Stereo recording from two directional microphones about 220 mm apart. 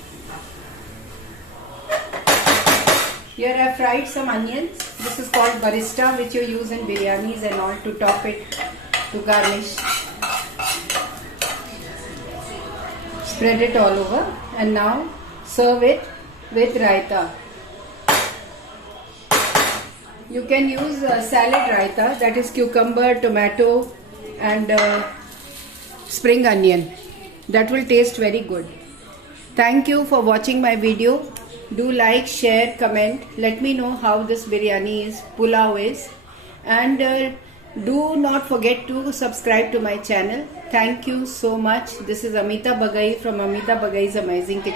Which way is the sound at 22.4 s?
45° right (ahead or behind).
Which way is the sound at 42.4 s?
30° right (ahead or behind).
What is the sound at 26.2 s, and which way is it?
Speech, 45° right (ahead or behind).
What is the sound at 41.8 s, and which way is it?
A woman's voice, 15° right (ahead or behind).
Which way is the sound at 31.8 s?
30° right (ahead or behind).